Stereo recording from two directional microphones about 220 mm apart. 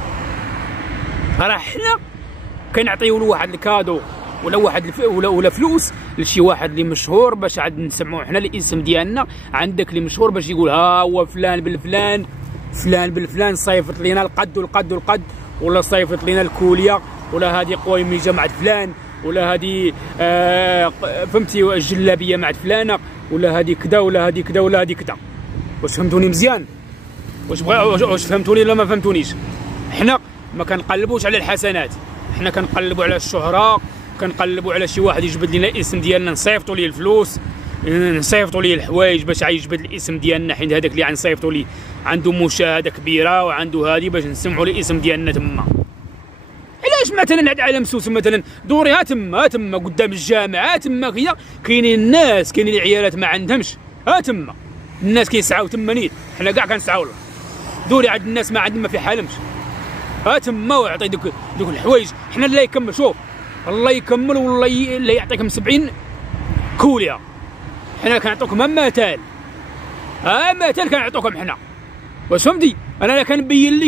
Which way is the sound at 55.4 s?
Centre (ahead or behind).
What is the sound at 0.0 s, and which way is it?
Vehicle, 40° right (ahead or behind).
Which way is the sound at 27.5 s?
5° right (ahead or behind).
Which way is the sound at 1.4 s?
10° left (ahead or behind).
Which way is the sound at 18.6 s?
15° left (ahead or behind).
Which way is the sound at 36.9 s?
Centre (ahead or behind).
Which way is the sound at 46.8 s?
5° left (ahead or behind).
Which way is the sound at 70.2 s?
5° left (ahead or behind).